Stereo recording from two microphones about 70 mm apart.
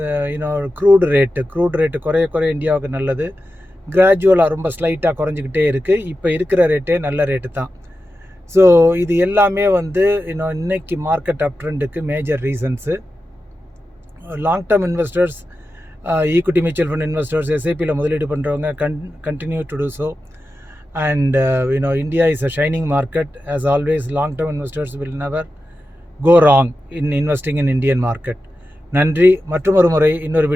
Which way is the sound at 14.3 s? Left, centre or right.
Right.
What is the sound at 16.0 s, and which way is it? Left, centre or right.
Speech, right.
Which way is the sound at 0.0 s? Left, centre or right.
Right.